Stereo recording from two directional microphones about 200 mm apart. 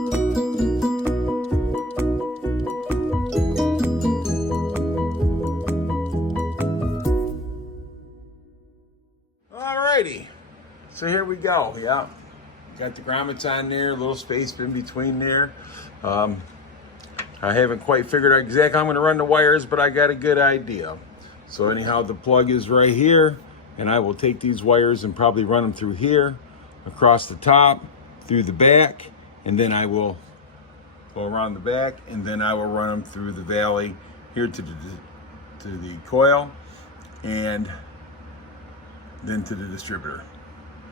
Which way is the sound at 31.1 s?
30° left (ahead or behind).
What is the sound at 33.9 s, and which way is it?
A man's voice, 35° left (ahead or behind).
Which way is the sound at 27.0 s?
30° left (ahead or behind).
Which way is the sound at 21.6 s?
20° left (ahead or behind).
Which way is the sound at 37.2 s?
30° left (ahead or behind).